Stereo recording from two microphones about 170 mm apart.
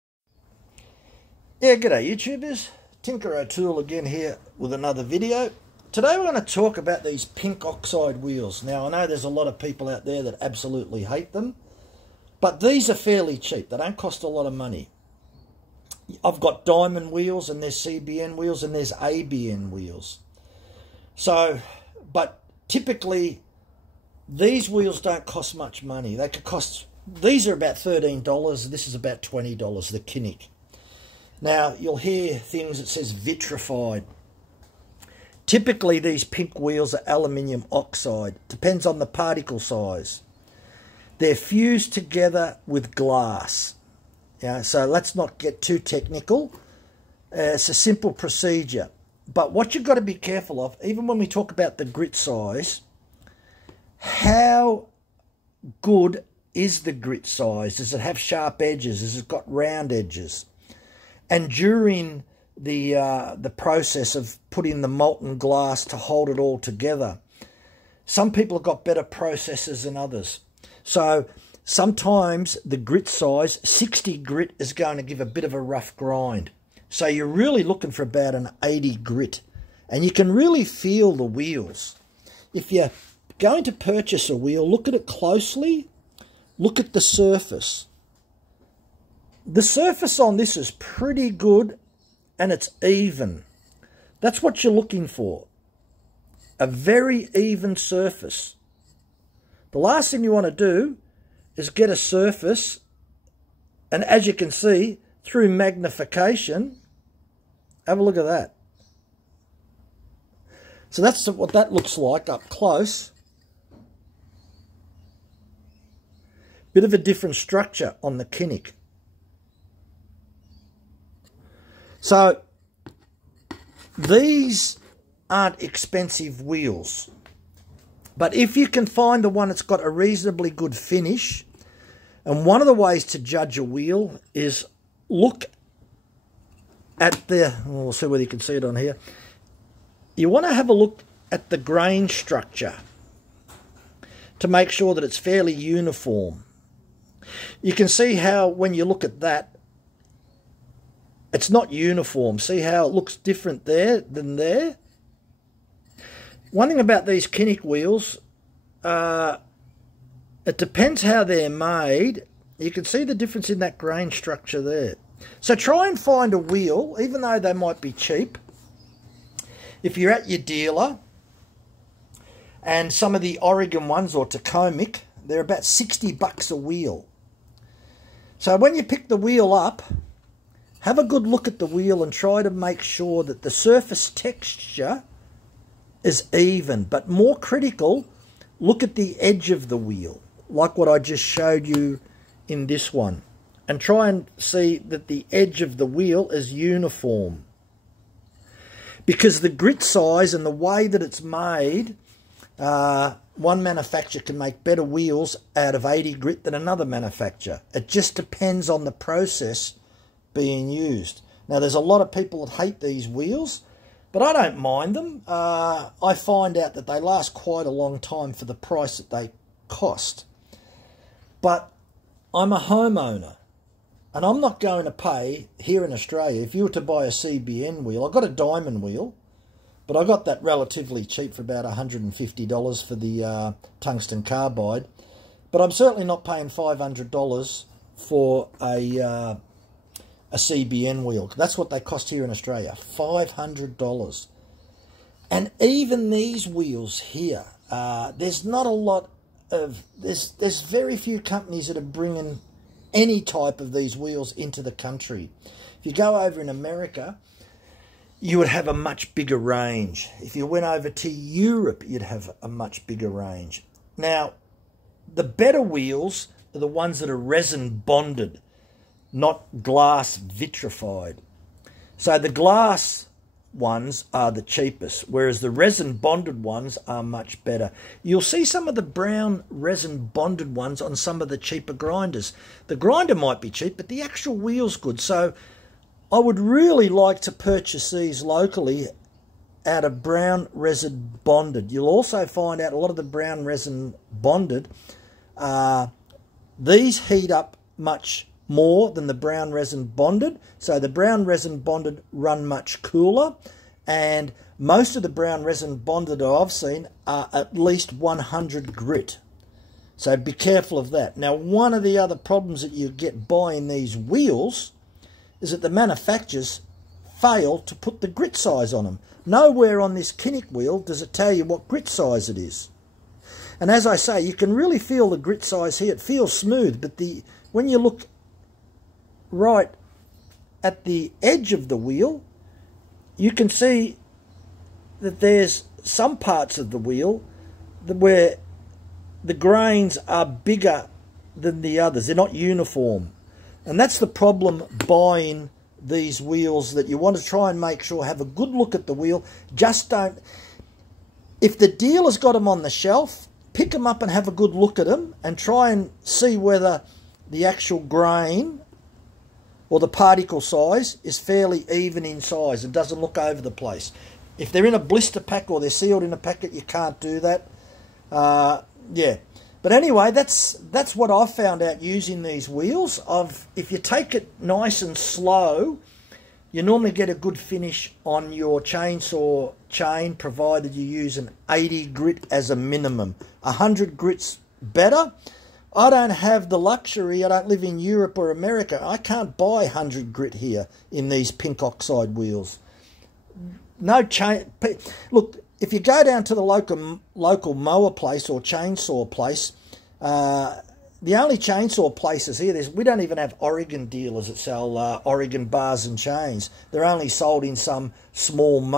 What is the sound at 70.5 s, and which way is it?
Speech, 5° left (ahead or behind).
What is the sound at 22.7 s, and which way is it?
Speech, 40° right (ahead or behind).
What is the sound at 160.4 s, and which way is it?
Speech, 10° left (ahead or behind).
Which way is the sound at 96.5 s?
10° right (ahead or behind).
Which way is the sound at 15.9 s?
40° right (ahead or behind).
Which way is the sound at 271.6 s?
15° left (ahead or behind).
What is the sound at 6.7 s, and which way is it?
Speech, 15° right (ahead or behind).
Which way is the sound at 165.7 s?
10° right (ahead or behind).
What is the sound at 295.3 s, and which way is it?
Speech, 20° left (ahead or behind).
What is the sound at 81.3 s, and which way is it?
Speech, centre (ahead or behind).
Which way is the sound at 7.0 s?
30° right (ahead or behind).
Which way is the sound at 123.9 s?
20° right (ahead or behind).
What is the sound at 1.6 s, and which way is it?
Speech, 10° left (ahead or behind).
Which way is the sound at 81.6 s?
20° right (ahead or behind).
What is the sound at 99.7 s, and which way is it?
Speech, 10° right (ahead or behind).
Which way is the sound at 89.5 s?
15° right (ahead or behind).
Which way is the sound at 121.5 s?
15° right (ahead or behind).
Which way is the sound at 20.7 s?
40° right (ahead or behind).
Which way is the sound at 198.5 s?
10° left (ahead or behind).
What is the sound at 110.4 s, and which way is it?
Speech, 15° right (ahead or behind).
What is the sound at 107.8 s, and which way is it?
Speech, 15° right (ahead or behind).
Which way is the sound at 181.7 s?
15° left (ahead or behind).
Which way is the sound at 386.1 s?
25° left (ahead or behind).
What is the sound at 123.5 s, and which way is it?
Chopping, centre (ahead or behind).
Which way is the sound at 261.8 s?
15° right (ahead or behind).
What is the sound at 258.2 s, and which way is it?
Speech, centre (ahead or behind).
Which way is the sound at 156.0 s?
10° left (ahead or behind).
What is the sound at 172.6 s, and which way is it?
Speech, 10° right (ahead or behind).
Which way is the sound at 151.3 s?
5° left (ahead or behind).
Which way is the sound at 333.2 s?
10° left (ahead or behind).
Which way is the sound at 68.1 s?
10° left (ahead or behind).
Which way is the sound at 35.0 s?
10° right (ahead or behind).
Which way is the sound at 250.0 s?
30° right (ahead or behind).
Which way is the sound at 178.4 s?
15° left (ahead or behind).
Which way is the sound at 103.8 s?
10° right (ahead or behind).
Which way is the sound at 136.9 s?
15° left (ahead or behind).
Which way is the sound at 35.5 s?
5° left (ahead or behind).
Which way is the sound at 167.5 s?
5° left (ahead or behind).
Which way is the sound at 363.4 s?
Centre (ahead or behind).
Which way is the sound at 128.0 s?
5° right (ahead or behind).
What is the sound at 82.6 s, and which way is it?
Speech, 40° right (ahead or behind).